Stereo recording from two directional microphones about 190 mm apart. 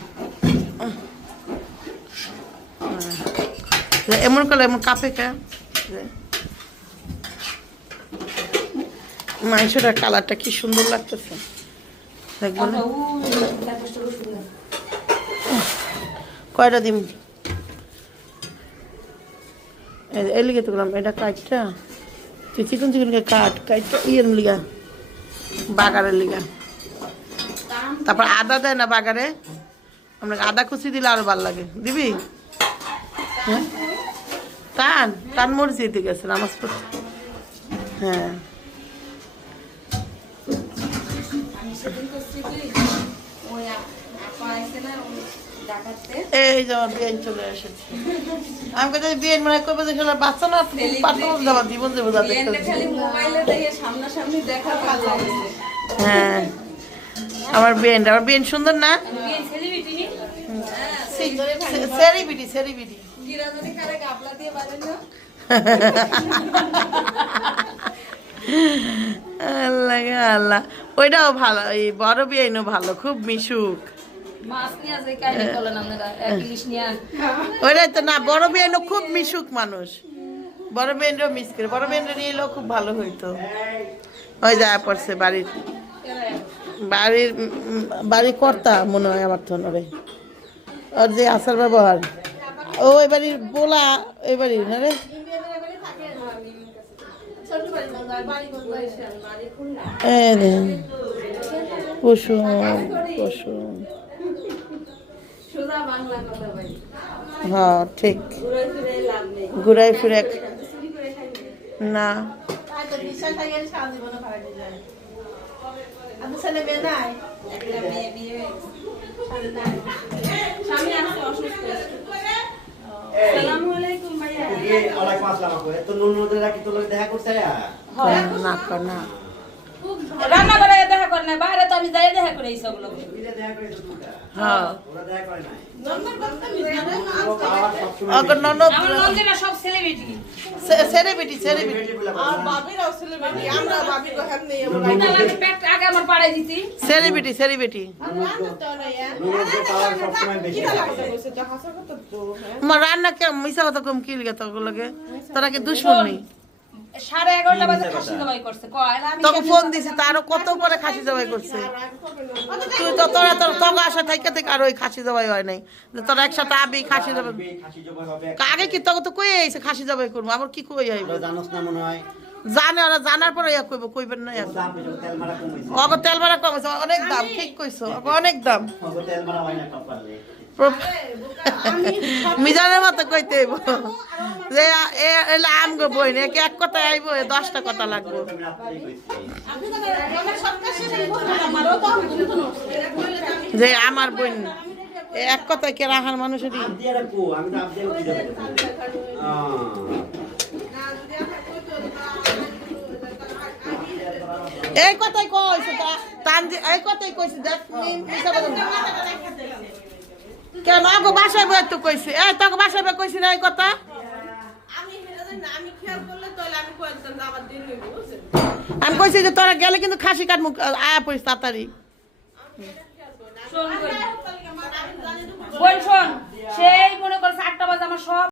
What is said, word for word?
এমন করলে এমন কাপে কে মাংসটার কালারটা কি সুন্দর লাগতেছে দেখবো না কয়টা দিন এই লিগে তো গেলাম এটা কাটটা তুই চিকন চিকনকে কাট কাটটা ইয়ের লিগা বাগারের লিগা তারপর আদা দেয় না বাগারে আমরা আদা কুচি দিলে আরো ভালো লাগে দিবি হ্যাঁ টান টান মসজিদে গেছে নামাজ পড়তে হ্যাঁ এই যাওয়া বিয়ান চলে এসেছে আমি কথা বিয়ান মনে করবো যে খেলা বাচ্চা না যাবা জীবন যাবো যাবে হ্যাঁ আমার বিয়ানটা আমার বিয়ান সুন্দর না সেলিব্রিটি সেলিব্রিটি আল্লাহ আল্লাহ ওইটাও ভালো এই বড় বিয়ানও ভালো খুব মিশুক ওইটাই তো না বড় বিয়ানও খুব মিশুক মানুষ বড় বিয়ানও মিস করে বড় বিয়ানটা নিয়ে এলেও খুব ভালো হইতো ওই যা পড়ছে বাড়ির বাড়ির বাড়ি কর্তা মনে হয় আমার তো নবে ওর যে আচার ব্যবহার ও ওই বাড়ির বোলা ওই বাড়ির না রে পশু পশু হ্যাঁ ঠিক ঘুরাই ফিরে না রান্না করে দেখা করে না বাইরে তো আমি যাই দেখা করে এইসব লোক সব সেলিব্রিটি সেলিব্রিটি সেলিব্রিটি আগে আমার পাড়ায় দিতি সেলিব্রিটি সেলিব্রিটি রান্না কে মিশা কথা কম কি লাগে তোর লাগে তোরা কি দুশ্মন নেই সাড়ে এগারোটা বাজে খাসি জবাই করছে তোকে ফোন দিছি তারও কত পরে খাসি জবাই করছে তুই তো তোরা তোর তোকে আসা থেকে থেকে আর ওই খাসি জবাই হয় নাই তোরা একসাথে আবি খাসি জবাই আগে কি তোকে তো কই আইছে খাসি জবাই করবো আমার কি কই আইব জানোস না মনে হয় জানে ওরা জানার পরে ইয়া কইব কইবেন না অগ তেল মারা কম আছে অনেক দাম ঠিক কইছো অনেক দাম অগ তেল মারা হয় না কপালে মিজানের মতো কইতে হইব যে এলে আমগো বই না এক কথা আইব দশটা কথা লাগবে যে আমার বোন এক কথায় কে রাখার মানুষেরই এই কথাই কইছে এই কথাই কইছে কেন আগো বাসায় বই তো কইছি এই তোকে বাসায় বই কইছি না এই কথা আমি কইছি যে তোরা গেলে কিন্তু খাসি কাটমু আয়া পড়িস তাড়াতাড়ি সেই মনে করছে আটটা বাজে আমার সব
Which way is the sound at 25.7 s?
5° right (ahead or behind).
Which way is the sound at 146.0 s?
25° left (ahead or behind).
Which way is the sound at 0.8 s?
Centre (ahead or behind).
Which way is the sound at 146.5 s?
5° left (ahead or behind).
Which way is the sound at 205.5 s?
30° right (ahead or behind).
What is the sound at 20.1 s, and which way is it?
A woman's voice, 5° right (ahead or behind).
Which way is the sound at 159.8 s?
15° left (ahead or behind).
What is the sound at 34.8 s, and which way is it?
Speech, 5° left (ahead or behind).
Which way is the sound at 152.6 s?
Centre (ahead or behind).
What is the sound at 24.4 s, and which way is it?
Speech, 20° right (ahead or behind).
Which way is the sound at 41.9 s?
5° left (ahead or behind).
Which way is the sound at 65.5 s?
15° left (ahead or behind).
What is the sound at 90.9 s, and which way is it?
Speech, 20° left (ahead or behind).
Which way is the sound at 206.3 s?
15° right (ahead or behind).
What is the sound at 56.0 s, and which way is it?
Snicker, 10° left (ahead or behind).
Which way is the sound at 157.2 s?
5° left (ahead or behind).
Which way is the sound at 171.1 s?
25° right (ahead or behind).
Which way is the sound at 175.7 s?
10° left (ahead or behind).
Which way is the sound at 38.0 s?
20° left (ahead or behind).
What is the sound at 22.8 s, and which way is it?
Speech, 30° right (ahead or behind).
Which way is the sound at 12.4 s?
5° left (ahead or behind).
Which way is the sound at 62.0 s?
Centre (ahead or behind).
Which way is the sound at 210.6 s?
30° right (ahead or behind).